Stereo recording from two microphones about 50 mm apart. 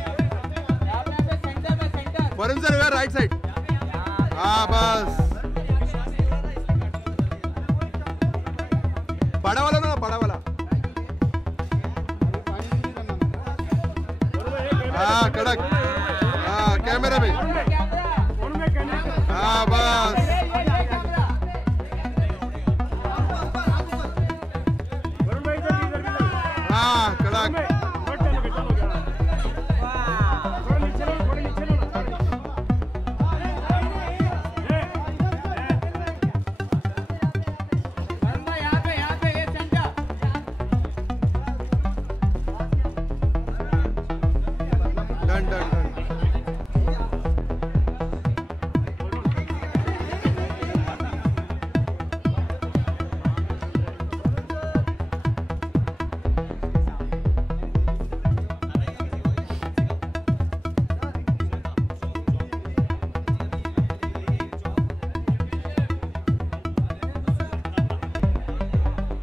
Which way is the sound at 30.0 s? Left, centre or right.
Right.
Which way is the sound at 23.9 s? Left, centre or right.
Centre.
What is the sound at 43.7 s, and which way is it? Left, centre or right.
Music, centre.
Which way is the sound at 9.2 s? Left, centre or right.
Centre.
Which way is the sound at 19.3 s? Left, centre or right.
Centre.